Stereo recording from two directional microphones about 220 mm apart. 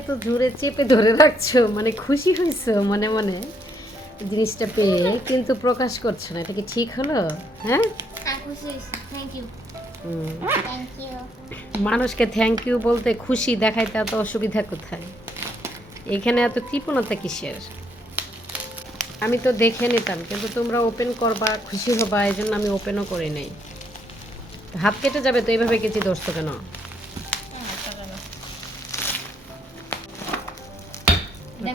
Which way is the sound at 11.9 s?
5° left (ahead or behind).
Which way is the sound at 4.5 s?
15° left (ahead or behind).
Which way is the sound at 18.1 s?
5° right (ahead or behind).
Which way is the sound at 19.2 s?
10° left (ahead or behind).